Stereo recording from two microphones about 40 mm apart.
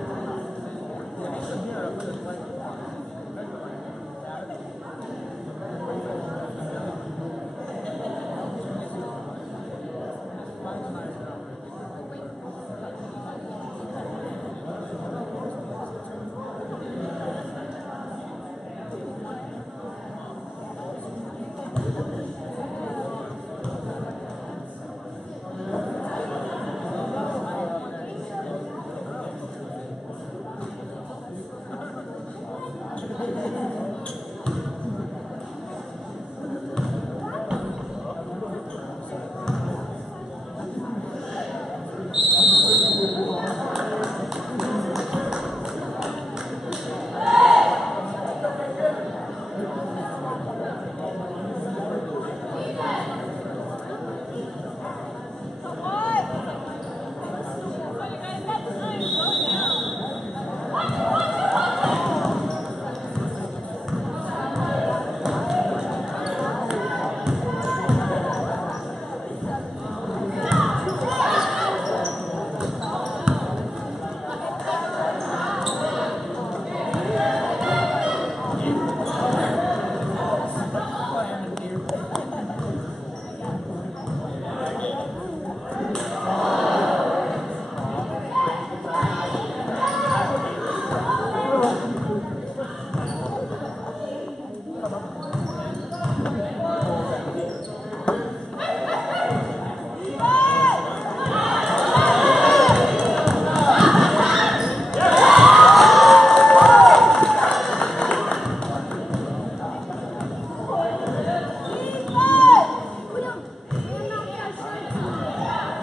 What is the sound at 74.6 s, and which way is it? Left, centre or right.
Basketball bounce, centre.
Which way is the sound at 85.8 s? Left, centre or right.
Centre.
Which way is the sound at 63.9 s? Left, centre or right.
Centre.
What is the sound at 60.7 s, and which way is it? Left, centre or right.
Thump, centre.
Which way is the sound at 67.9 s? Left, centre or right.
Centre.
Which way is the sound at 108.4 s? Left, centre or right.
Centre.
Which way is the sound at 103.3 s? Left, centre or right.
Centre.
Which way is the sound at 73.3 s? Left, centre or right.
Right.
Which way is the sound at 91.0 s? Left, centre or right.
Centre.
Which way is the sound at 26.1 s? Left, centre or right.
Centre.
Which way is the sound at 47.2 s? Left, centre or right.
Centre.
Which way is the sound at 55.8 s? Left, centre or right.
Left.